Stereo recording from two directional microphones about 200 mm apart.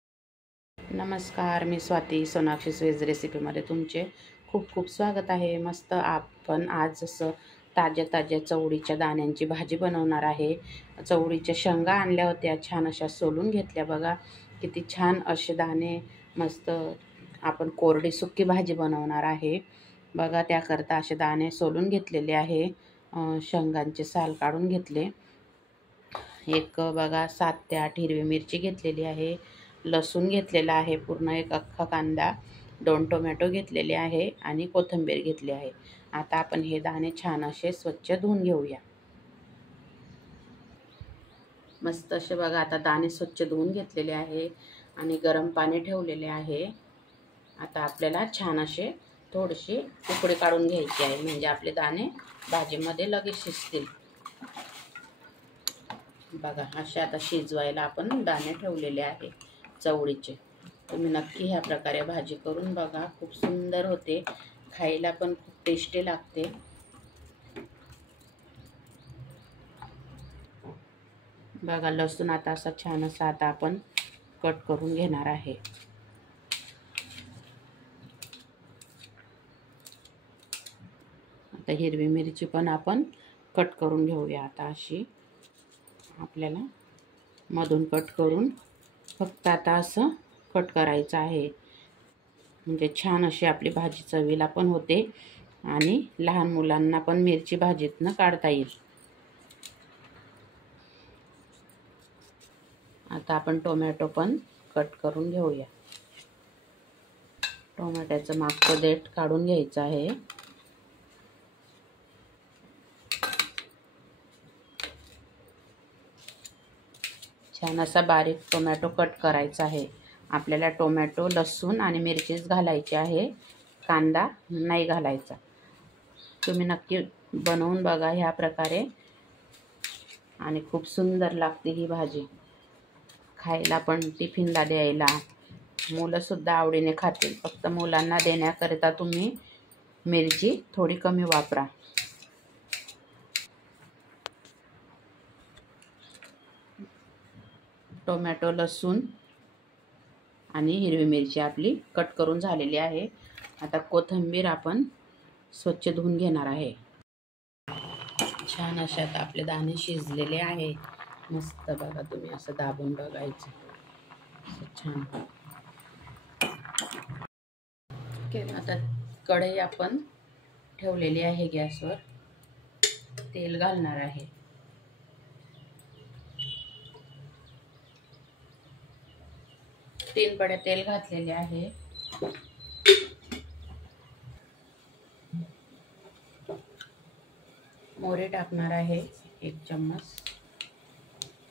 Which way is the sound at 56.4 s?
35° left (ahead or behind).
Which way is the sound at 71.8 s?
35° right (ahead or behind).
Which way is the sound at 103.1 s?
25° right (ahead or behind).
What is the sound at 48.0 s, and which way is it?
Speech, 20° left (ahead or behind).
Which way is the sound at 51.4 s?
25° left (ahead or behind).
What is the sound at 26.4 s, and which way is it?
Speech, 5° left (ahead or behind).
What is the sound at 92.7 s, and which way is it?
Speech, 40° right (ahead or behind).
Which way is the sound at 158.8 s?
35° left (ahead or behind).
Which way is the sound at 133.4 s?
15° right (ahead or behind).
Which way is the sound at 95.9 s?
40° right (ahead or behind).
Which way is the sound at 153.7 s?
25° right (ahead or behind).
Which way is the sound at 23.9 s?
5° left (ahead or behind).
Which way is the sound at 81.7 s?
40° right (ahead or behind).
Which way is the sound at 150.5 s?
20° right (ahead or behind).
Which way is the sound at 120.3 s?
15° right (ahead or behind).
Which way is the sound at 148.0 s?
20° right (ahead or behind).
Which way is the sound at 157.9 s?
20° left (ahead or behind).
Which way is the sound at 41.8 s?
15° left (ahead or behind).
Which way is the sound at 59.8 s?
35° left (ahead or behind).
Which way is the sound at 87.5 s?
35° right (ahead or behind).